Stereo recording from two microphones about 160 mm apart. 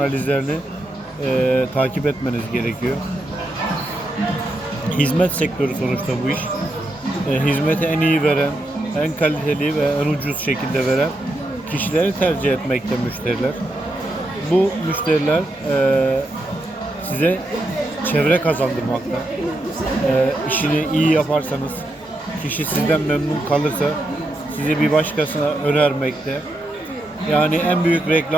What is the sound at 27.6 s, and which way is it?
Speech, 10° left (ahead or behind).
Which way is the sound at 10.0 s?
5° right (ahead or behind).